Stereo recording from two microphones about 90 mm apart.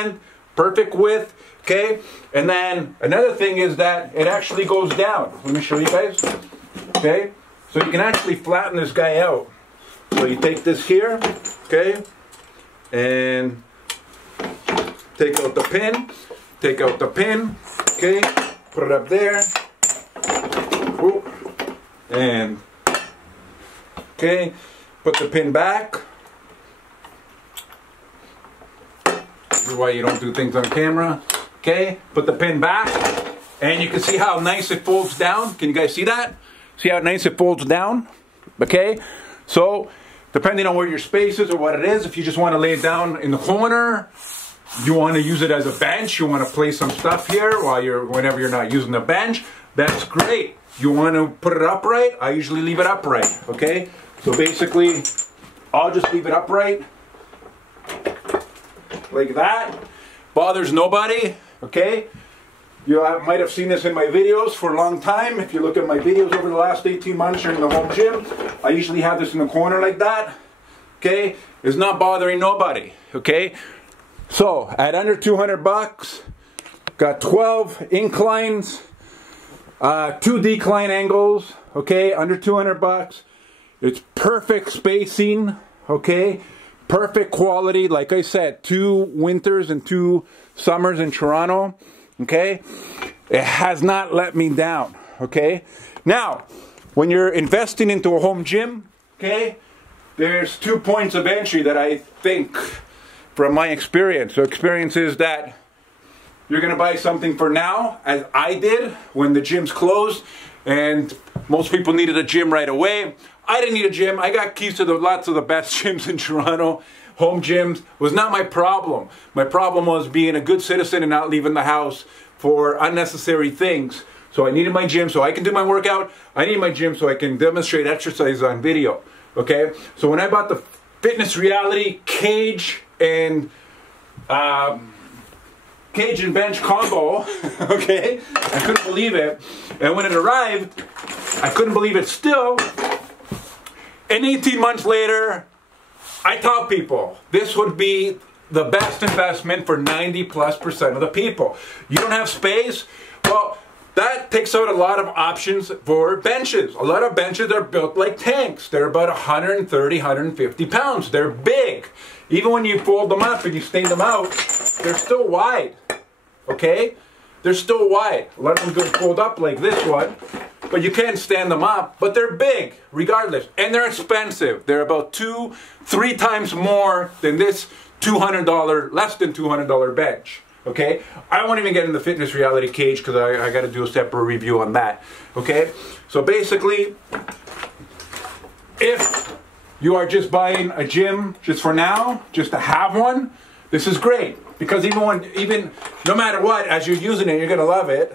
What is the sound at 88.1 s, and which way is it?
Speech, 65° right (ahead or behind).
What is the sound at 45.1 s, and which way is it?
Speech, 20° right (ahead or behind).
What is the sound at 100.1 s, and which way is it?
Speech, 20° left (ahead or behind).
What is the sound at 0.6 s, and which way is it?
Speech, 10° right (ahead or behind).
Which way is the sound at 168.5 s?
20° right (ahead or behind).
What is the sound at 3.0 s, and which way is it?
Speech, 5° right (ahead or behind).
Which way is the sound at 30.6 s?
20° right (ahead or behind).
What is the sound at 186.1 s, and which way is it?
Speech, 5° left (ahead or behind).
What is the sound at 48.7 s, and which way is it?
Speech, 5° right (ahead or behind).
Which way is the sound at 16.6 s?
5° left (ahead or behind).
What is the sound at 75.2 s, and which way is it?
Speech, 20° right (ahead or behind).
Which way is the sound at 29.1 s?
30° right (ahead or behind).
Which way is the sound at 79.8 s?
25° right (ahead or behind).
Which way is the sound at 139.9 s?
20° right (ahead or behind).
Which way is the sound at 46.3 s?
25° right (ahead or behind).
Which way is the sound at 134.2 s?
20° left (ahead or behind).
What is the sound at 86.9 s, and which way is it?
A man's voice, 65° right (ahead or behind).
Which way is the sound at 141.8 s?
5° right (ahead or behind).